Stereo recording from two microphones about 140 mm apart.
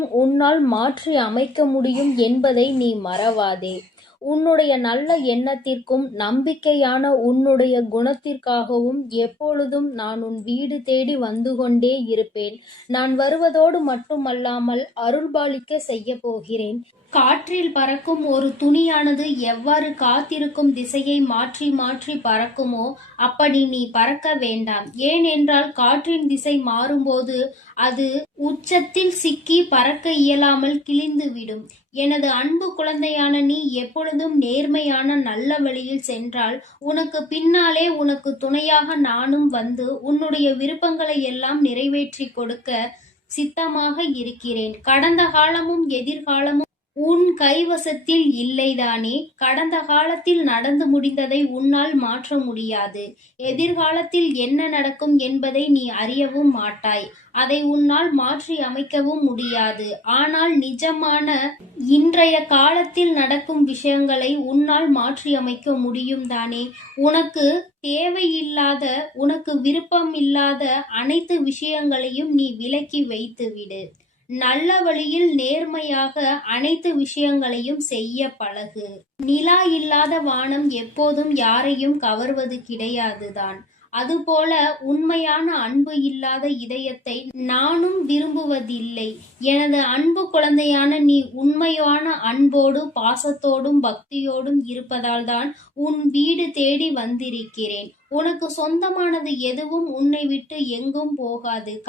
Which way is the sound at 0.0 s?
30° left (ahead or behind).